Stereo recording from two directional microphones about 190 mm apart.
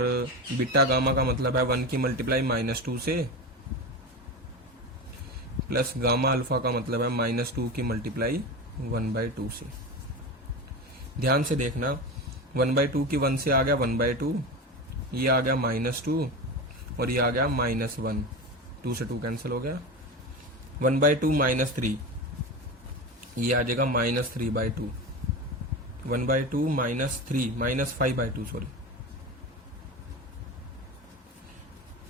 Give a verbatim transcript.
Beta gamma का मतलब है वन की मल्टीप्लाई माइनस टू से, प्लस गामा अल्फा का मतलब है माइनस टू की मल्टीप्लाई वन बाई टू से। ध्यान से देखना, वन बाई टू की वन से आ गया वन बाई टू, ये आ गया माइनस टू और ये आ गया माइनस वन, टू से टू कैंसिल हो गया। One by two minus three, ये आ जाएगा minus three by two. One by two minus three, minus five by two sorry,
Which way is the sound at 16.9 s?
55° right (ahead or behind).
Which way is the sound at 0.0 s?
55° right (ahead or behind).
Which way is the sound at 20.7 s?
45° right (ahead or behind).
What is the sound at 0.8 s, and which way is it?
A man's voice, 55° right (ahead or behind).